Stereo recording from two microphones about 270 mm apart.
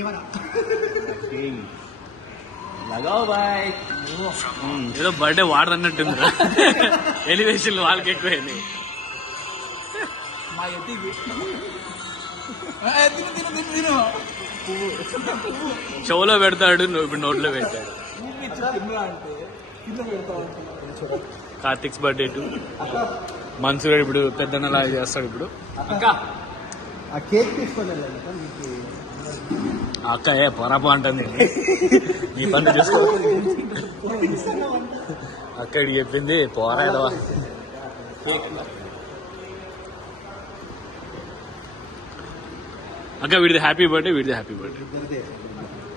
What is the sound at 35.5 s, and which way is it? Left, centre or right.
Speech, centre.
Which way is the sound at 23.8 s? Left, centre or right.
Centre.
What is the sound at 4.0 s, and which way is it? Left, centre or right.
A man's voice, left.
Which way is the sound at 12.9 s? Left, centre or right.
Left.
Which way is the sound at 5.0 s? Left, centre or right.
Centre.